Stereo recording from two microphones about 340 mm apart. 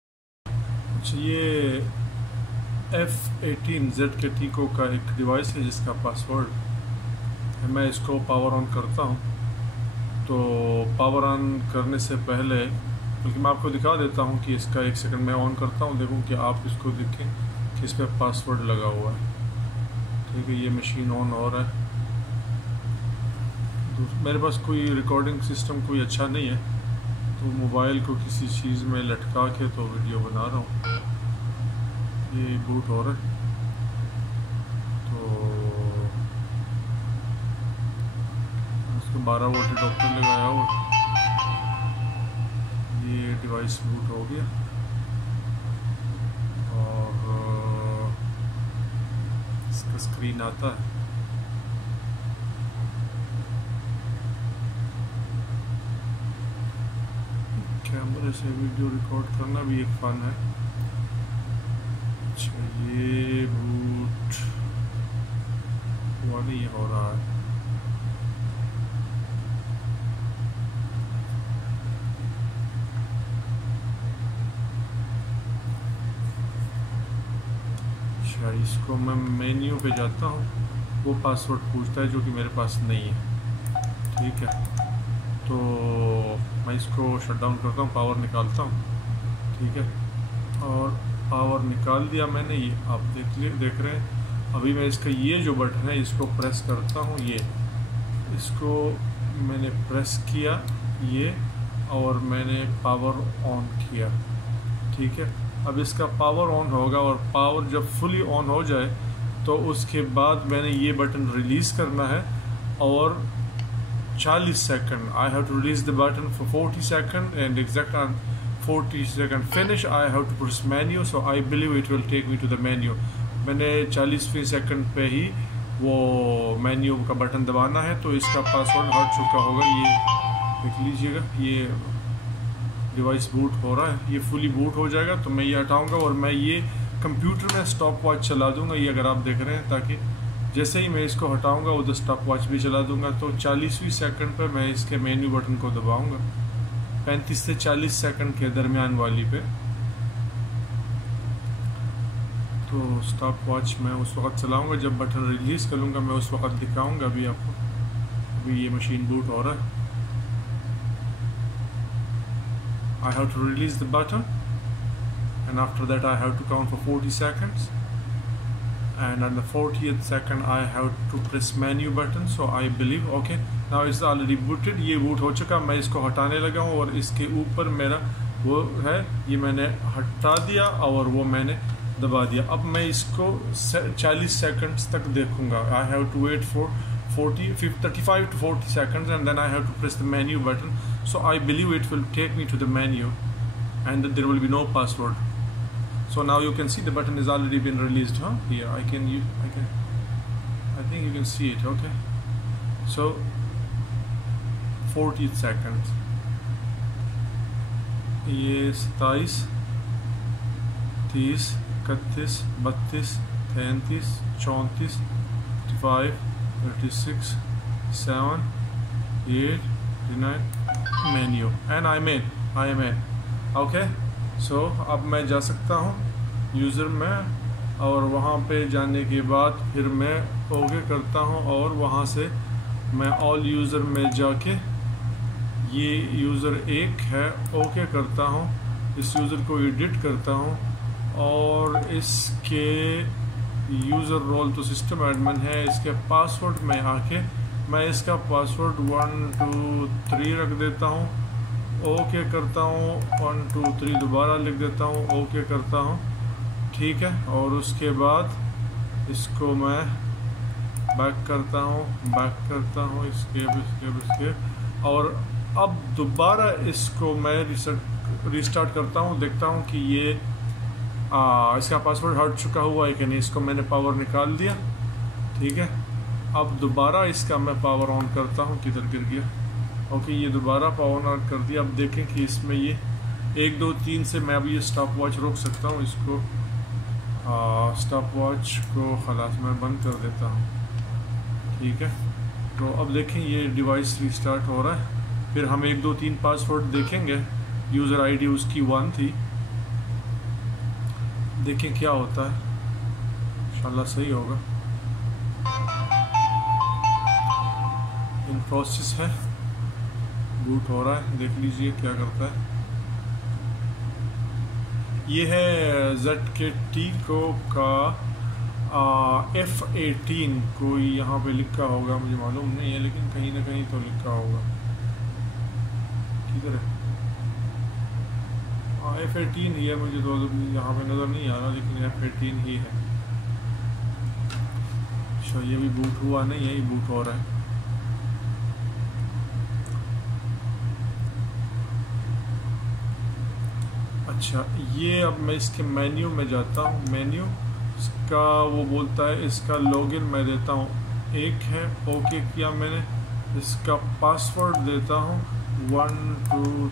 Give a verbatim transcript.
अच्छा, ये F eighteen Z के टीको का एक डिवाइस है जिसका पासवर्ड है। मैं इसको पावर ऑन करता हूँ, तो पावर ऑन करने से पहले बल्कि मैं आपको दिखा देता हूँ कि इसका एक सेकंड में ऑन करता हूँ, देखूँ कि आप इसको देखें कि इस पर पासवर्ड लगा हुआ है। ठीक है, ये मशीन ऑन हो रहा है। मेरे पास कोई रिकॉर्डिंग सिस्टम कोई अच्छा नहीं है, तो मोबाइल को किसी चीज़ में लटका के तो वीडियो बना रहा हूँ। ये बूट हो रहा है, तो उसको बारह वोल्ट डॉक्टर लगाया हुआ। ये डिवाइस बूट हो गया और इसका स्क्रीन आता है। कैमरे से वीडियो रिकॉर्ड करना भी एक फन है। अच्छा, ये बूट हुआ नहीं हो रहा है। अच्छा, इसको मैं मेन्यू पे जाता हूँ, वो पासवर्ड पूछता है जो कि मेरे पास नहीं है। ठीक है, तो मैं इसको शट डाउन करता हूँ, पावर निकालता हूँ। ठीक है, और पावर निकाल दिया मैंने। ये आप देख ले देख रहे हैं। अभी मैं इसका ये जो बटन है इसको प्रेस करता हूँ। ये इसको मैंने प्रेस किया ये, और मैंने पावर ऑन किया। ठीक है, अब इसका पावर ऑन होगा, और पावर जब फुली ऑन हो जाए तो उसके बाद मैंने ये बटन रिलीज़ करना है, और चालीस second I have to release the button for forty second and exact on forty second finish I have to press menu, so I believe it will take me to the menu. मैंने चालीसवीं second पे ही वो menu का button दबाना है, तो इसका password हट चुका होगा। ये देख लीजिएगा, ये डिवाइस बूट हो रहा है। ये फुली बूट हो जाएगा तो मैं ये हटाऊंगा, और मैं ये कंप्यूटर में स्टॉप वॉच चला दूंगा। ये अगर आप देख रहे हैं, ताकि जैसे ही मैं इसको हटाऊंगा उधर स्टॉप वॉच भी चला दूंगा। तो चालीसवीं सेकंड पे मैं इसके मेन्यू बटन को दबाऊंगा, पैंतीस से चालीस सेकंड के दरमियान वाली पे। तो स्टॉप वॉच मैं उस वक्त चलाऊंगा जब बटन रिलीज़ करूँगा, मैं उस वक्त दिखाऊंगा अभी आपको। अभी ये मशीन बूट हो रहा है। I have to release the button, and after that I have to count for forty seconds, and on the fortieth second I have to press menu button. So I believe okay, now it's already booted. ये boot हो चुका, मैं इसको हटाने लगा हूँ, और इसके ऊपर मेरा वो है, ये मैंने हटा दिया और वो मैंने दबा दिया। अब मैं इसको चालीस सेकंड्स तक देखूंगा। I have to wait for forty, thirty-five to forty seconds, and then I have to press the menu button. So I believe it will take me to the menu. and there will be no password. So now you can see the button is already been released, huh? Here I can you I can I think you can see it. Okay, so forty seconds. ये सताईस, तीस, इकतीस, बत्तीस, तैंतीस, चौंतीस, thirty-five, thirty-six, seven, eight, nine, menu, and I'm in. I am in. Okay, so अब मैं जा सकता हूँ यूज़र में, और वहाँ पे जाने के बाद फिर मैं ओके करता हूँ, और वहाँ से मैं ऑल यूज़र में जाके ये यूज़र एक है ओके करता हूँ, इस यूज़र को एडिट करता हूँ, और इसके यूज़र रोल तो सिस्टम एडमिन है, इसके पासवर्ड में आके मैं इसका पासवर्ड वन टू थ्री रख देता हूँ, ओके करता हूँ, वन टू थ्री दोबारा लिख देता हूँ, ओके करता हूँ, ठीक है। और उसके बाद इसको मैं बैक करता हूँ, बैक करता हूँ, इसके इसके इसके और अब दोबारा इसको मैं रिसेट रिस्टार्ट करता हूँ, देखता हूँ कि ये आ, इसका पासवर्ड हट चुका हुआ है कि नहीं। इसको मैंने पावर निकाल दिया, ठीक है। अब दोबारा इसका मैं पावर ऑन करता हूँ, किधर गिर गया, ओके ये दोबारा पावर ऑन कर दिया। अब देखें कि इसमें ये एक दो तीन से मैं अभी ये स्टॉप वॉच रोक सकता हूँ, इसको स्टॉप वॉच को खलास मैं बंद कर देता हूँ, ठीक है। तो अब देखें ये डिवाइस रिस्टार्ट हो रहा है, फिर हम एक दो तीन पासवर्ड देखेंगे। यूज़र आईडी उसकी वन थी, देखें क्या होता है, इंशाल्लाह सही होगा। इन प्रोसेस है, बूट हो रहा है, देख लीजिए क्या करता है। ये है जेड के टी को का एफ एटीन, कोई यहाँ पे लिखा होगा, मुझे मालूम नहीं है, लेकिन कहीं ना कहीं तो लिखा होगा, किधर है एफ एटीन ही है, मुझे तो यहाँ पे नज़र नहीं आ रहा, लेकिन एफ एटीन ही है। अच्छा ये भी बूट हुआ नहीं, यही बूट हो रहा है। अच्छा ये अब मैं इसके मेन्यू में जाता हूँ, मेन्यू इसका वो बोलता है, इसका लॉगिन मैं देता हूँ, एक है, ओके किया मैंने, इसका पासवर्ड देता हूँ वन टू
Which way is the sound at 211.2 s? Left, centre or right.
Centre.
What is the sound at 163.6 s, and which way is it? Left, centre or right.
Speech, centre.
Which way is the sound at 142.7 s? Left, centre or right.
Centre.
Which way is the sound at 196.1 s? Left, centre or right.
Centre.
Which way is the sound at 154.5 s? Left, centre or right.
Centre.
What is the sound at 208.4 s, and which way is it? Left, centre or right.
A man's voice, centre.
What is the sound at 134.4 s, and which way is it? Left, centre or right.
A man's voice, centre.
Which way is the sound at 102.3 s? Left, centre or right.
Centre.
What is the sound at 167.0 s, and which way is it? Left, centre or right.
Speech, centre.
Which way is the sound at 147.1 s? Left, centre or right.
Centre.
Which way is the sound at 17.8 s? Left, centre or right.
Centre.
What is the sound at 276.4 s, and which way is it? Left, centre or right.
Speech, centre.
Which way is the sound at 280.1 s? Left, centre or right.
Centre.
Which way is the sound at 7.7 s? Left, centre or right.
Centre.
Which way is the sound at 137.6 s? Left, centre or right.
Centre.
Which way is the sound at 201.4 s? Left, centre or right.
Centre.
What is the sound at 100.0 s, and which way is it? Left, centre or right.
Speech, centre.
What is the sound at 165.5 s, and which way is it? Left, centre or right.
Speech, centre.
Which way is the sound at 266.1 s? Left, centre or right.
Centre.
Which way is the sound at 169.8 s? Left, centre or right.
Left.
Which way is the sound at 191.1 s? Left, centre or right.
Centre.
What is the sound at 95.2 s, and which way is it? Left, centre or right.
Speech, centre.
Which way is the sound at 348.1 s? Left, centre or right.
Centre.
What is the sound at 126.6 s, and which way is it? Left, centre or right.
A man's voice, centre.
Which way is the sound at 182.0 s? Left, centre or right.
Centre.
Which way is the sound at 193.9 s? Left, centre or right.
Centre.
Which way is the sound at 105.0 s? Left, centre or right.
Centre.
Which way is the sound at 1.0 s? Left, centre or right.
Centre.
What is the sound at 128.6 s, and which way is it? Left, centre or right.
A man's voice, centre.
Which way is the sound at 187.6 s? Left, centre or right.
Centre.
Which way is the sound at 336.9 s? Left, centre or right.
Left.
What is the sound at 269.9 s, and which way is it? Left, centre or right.
Speech, centre.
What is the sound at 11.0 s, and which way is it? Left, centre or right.
A man's voice, centre.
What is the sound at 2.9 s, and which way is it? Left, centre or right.
A man's voice, centre.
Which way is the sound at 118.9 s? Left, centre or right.
Centre.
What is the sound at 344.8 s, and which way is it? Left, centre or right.
Speech, centre.